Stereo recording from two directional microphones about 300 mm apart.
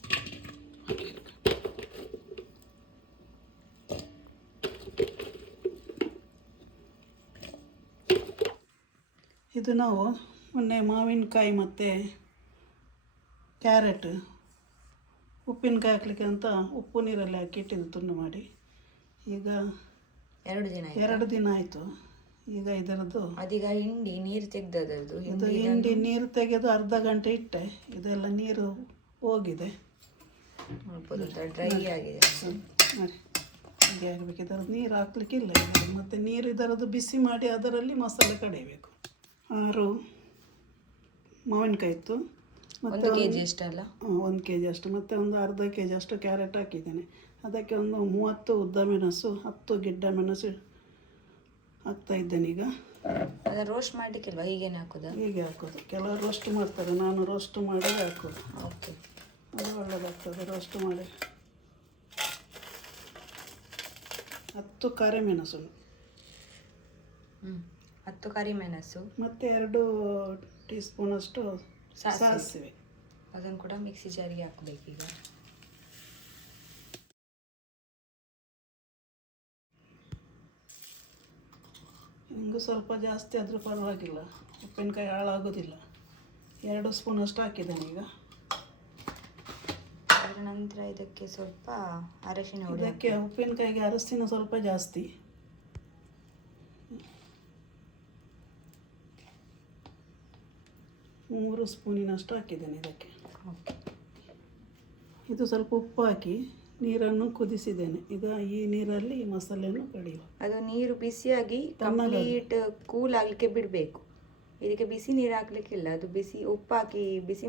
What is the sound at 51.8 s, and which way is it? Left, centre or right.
Speech, right.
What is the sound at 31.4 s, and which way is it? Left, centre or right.
A woman's voice, centre.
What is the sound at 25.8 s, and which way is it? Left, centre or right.
Speech, right.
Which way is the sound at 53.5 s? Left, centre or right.
Centre.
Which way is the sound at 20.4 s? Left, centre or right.
Centre.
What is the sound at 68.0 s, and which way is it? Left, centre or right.
Speech, centre.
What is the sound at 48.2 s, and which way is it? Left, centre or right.
Speech, right.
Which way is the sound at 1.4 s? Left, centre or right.
Centre.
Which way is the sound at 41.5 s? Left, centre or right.
Right.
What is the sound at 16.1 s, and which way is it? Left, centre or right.
Speech, right.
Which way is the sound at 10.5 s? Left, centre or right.
Right.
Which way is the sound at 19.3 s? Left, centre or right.
Right.